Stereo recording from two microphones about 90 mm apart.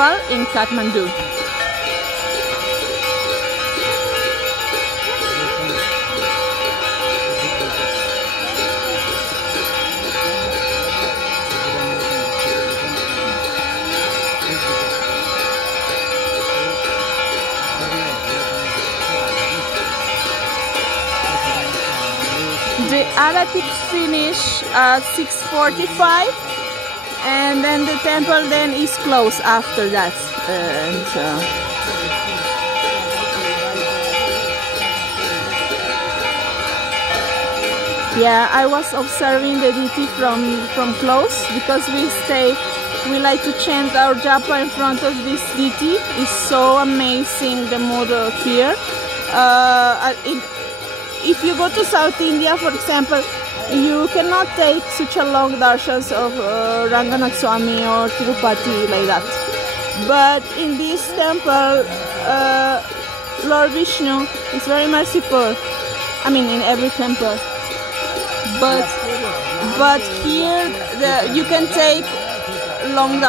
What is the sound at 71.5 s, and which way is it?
Speech, 25° right (ahead or behind).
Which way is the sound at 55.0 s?
30° right (ahead or behind).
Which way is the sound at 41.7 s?
25° right (ahead or behind).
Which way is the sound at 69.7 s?
30° right (ahead or behind).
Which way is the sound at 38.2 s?
35° right (ahead or behind).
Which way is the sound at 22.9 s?
30° right (ahead or behind).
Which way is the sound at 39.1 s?
30° right (ahead or behind).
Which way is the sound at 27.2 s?
25° right (ahead or behind).